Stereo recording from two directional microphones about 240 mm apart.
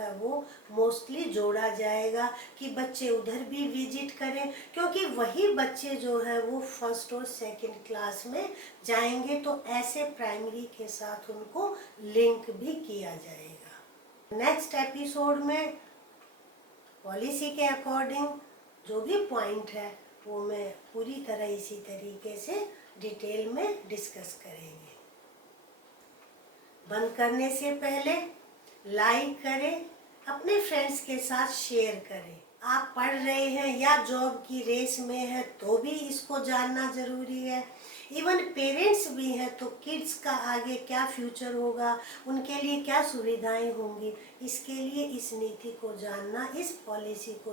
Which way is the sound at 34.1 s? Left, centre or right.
Centre.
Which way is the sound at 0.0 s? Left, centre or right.
Left.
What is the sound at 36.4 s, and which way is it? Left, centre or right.
A woman's voice, centre.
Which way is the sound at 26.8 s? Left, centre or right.
Centre.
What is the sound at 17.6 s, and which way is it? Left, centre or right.
A woman's voice, centre.